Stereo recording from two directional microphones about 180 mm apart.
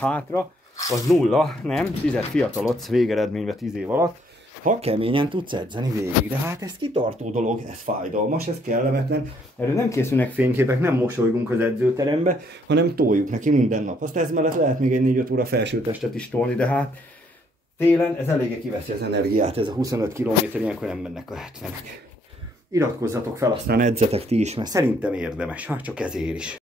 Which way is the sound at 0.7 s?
20° left (ahead or behind).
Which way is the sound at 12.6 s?
70° right (ahead or behind).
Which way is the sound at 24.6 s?
20° right (ahead or behind).